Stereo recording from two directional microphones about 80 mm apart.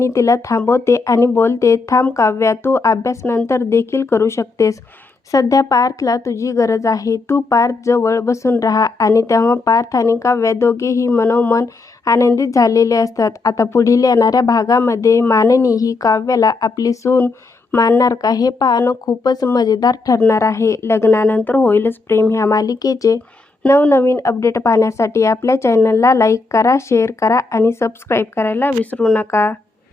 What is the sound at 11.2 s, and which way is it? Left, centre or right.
Speech, left.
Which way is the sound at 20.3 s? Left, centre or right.
Left.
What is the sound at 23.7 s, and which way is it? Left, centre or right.
Speech, left.